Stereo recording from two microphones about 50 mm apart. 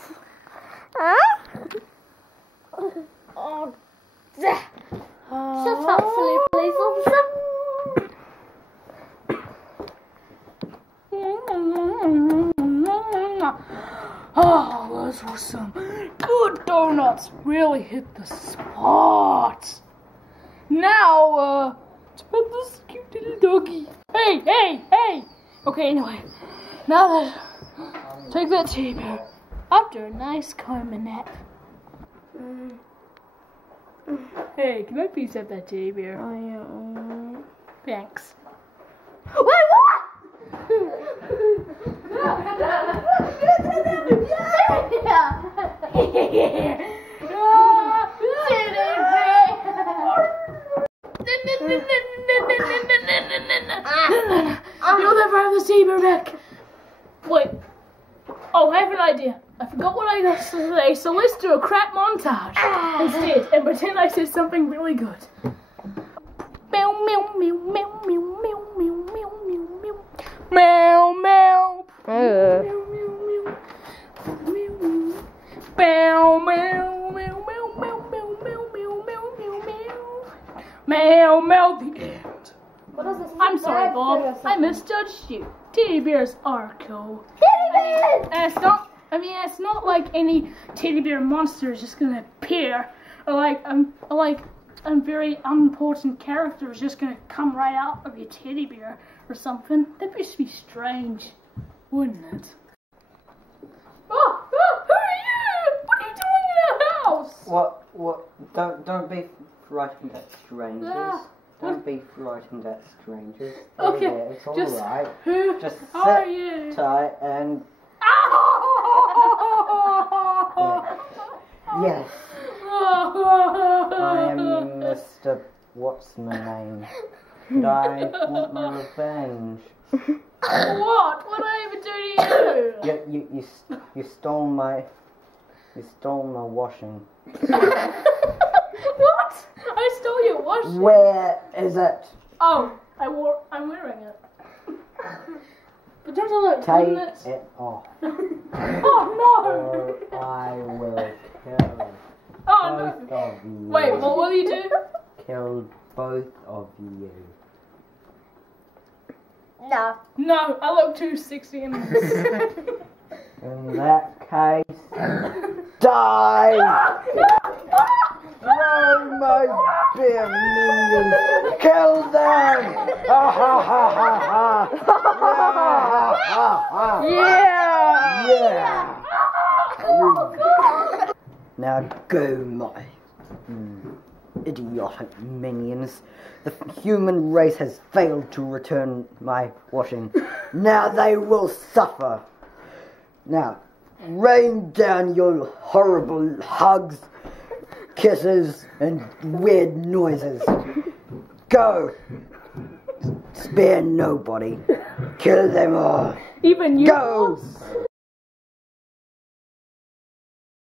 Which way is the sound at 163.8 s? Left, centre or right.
Centre.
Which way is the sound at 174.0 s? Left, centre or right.
Centre.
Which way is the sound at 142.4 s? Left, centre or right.
Centre.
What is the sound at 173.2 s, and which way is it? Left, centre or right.
Speech, left.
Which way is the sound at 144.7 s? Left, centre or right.
Right.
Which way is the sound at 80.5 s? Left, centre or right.
Centre.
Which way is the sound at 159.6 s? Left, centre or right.
Centre.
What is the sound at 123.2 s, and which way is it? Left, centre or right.
Wail, centre.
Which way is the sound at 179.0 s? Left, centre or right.
Right.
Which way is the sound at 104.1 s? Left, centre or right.
Centre.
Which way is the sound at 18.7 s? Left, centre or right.
Centre.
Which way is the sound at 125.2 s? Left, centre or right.
Centre.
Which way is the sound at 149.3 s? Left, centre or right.
Centre.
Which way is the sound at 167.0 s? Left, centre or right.
Centre.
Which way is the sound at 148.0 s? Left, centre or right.
Right.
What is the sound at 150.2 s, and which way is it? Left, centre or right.
A woman's voice, centre.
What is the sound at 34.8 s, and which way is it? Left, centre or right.
A woman's voice, right.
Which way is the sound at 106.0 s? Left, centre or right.
Centre.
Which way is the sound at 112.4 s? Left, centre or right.
Right.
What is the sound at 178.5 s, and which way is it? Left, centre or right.
Speech, centre.